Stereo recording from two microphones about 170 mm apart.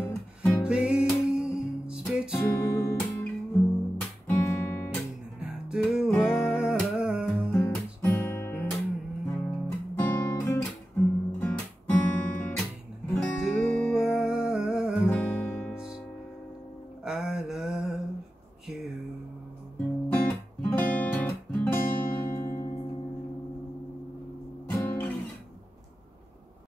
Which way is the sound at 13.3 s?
Centre (ahead or behind).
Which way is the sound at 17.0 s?
5° right (ahead or behind).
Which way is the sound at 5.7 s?
5° right (ahead or behind).